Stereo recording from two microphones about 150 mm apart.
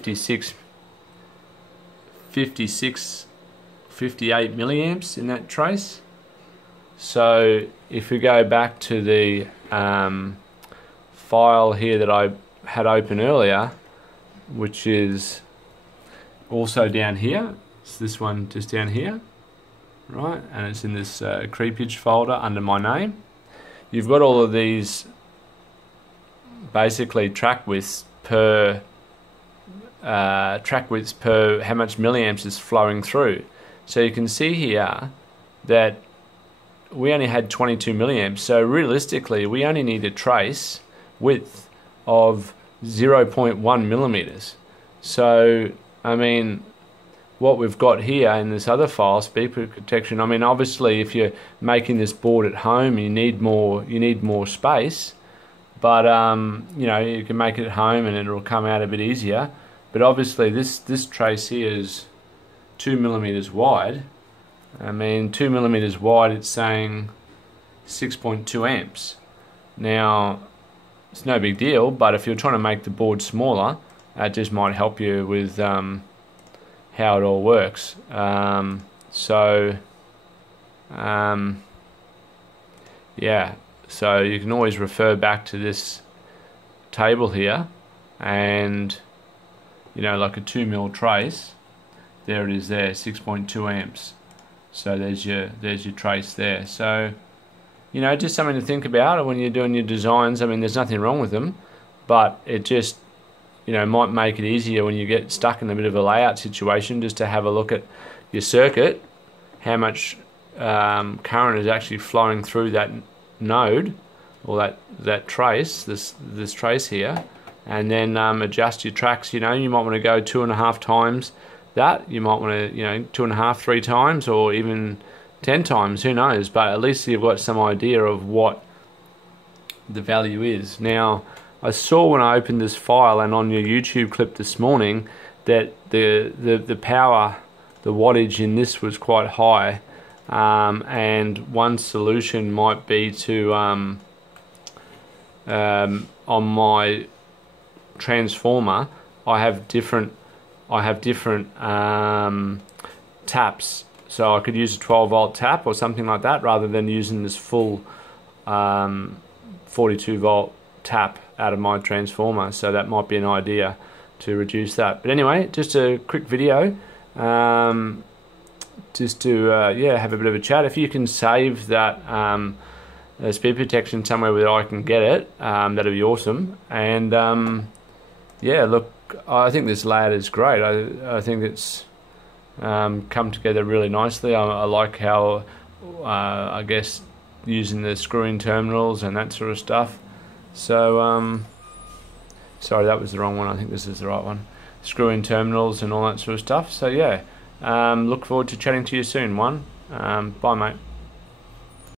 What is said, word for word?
fifty-six, fifty-six, fifty-eight milliamps in that trace. So if we go back to the um, file here that I had open earlier, which is also down here, it's this one just down here, right, and it's in this uh, creepage folder under my name. You've got all of these basically track widths per uh, track widths per how much milliamps is flowing through. So you can see here that we only had twenty-two milliamps, so realistically we only need a trace width of zero point one millimeters. So I mean, what we've got here in this other file, speed protection, I mean obviously if you're making this board at home you need more you need more space, but um, you know, you can make it at home and it'll come out a bit easier. But obviously this this trace here is two millimeters wide. I mean, two millimeters wide, it's saying six point two amps. Now, it's no big deal, but if you're trying to make the board smaller, that just might help you with um, how it all works. Um, so, um, yeah, so you can always refer back to this table here, and you know, like a two mil trace, there it is there, six point two amps. So there's your there's your trace there. So, you know, just something to think about when you're doing your designs. I mean, there's nothing wrong with them, but it just, you know, might make it easier when you get stuck in a bit of a layout situation, just to have a look at your circuit, how much um, current is actually flowing through that node or that that trace, this this trace here, and then um, adjust your tracks. You know, you might want to go two and a half times that. You might want to, you know, two and a half, three times, or even ten times, who knows, but at least you've got some idea of what the value is. Now, I saw when I opened this file and on your YouTube clip this morning that the the, the power, the wattage in this was quite high, um, and one solution might be to um, um, on my transformer I have different I have different um, taps, so I could use a twelve volt tap or something like that rather than using this full um, forty-two volt tap out of my transformer. So that might be an idea to reduce that. But anyway, just a quick video, um, just to uh, yeah, have a bit of a chat. If you can save that um, uh, speed protection somewhere where I can get it, um, that'd be awesome. And um, yeah, look, I think this layout is great. I, I think it's um, come together really nicely. I, I like how, uh, I guess, using the screw-in terminals and that sort of stuff. So, um, sorry, that was the wrong one. I think this is the right one. Screw-in terminals and all that sort of stuff. So, yeah, um, look forward to chatting to you soon, one. Um, bye, mate.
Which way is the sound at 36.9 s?
5° right (ahead or behind).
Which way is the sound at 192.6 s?
25° right (ahead or behind).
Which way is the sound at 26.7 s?
Centre (ahead or behind).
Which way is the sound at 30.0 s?
Centre (ahead or behind).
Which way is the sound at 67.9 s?
Centre (ahead or behind).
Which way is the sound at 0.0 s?
10° right (ahead or behind).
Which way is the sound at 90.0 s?
5° right (ahead or behind).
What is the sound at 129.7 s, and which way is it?
Speech, 5° right (ahead or behind).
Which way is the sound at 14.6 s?
15° right (ahead or behind).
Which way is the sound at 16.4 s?
Centre (ahead or behind).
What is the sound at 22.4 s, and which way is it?
Speech, centre (ahead or behind).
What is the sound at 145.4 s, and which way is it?
Speech, 10° right (ahead or behind).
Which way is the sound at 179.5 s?
25° right (ahead or behind).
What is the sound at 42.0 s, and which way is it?
Speech, 15° right (ahead or behind).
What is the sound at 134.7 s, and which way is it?
Speech, 10° right (ahead or behind).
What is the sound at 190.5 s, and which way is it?
A man's voice, 30° right (ahead or behind).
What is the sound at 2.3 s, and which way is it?
Speech, 5° right (ahead or behind).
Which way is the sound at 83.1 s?
5° right (ahead or behind).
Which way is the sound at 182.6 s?
10° right (ahead or behind).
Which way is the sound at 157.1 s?
15° right (ahead or behind).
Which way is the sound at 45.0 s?
Centre (ahead or behind).